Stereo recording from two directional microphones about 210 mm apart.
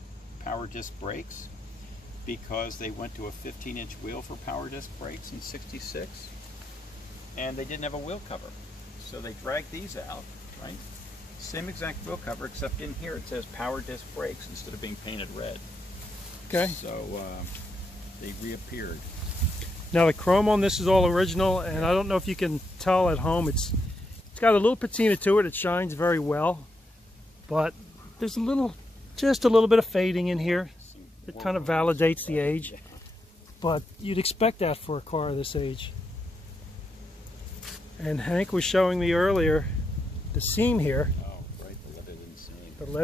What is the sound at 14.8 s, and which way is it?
Speech, 25° left (ahead or behind).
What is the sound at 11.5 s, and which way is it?
Speech, 10° left (ahead or behind).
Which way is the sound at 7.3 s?
35° left (ahead or behind).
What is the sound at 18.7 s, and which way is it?
Speech, 50° left (ahead or behind).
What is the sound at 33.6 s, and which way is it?
Speech, 25° left (ahead or behind).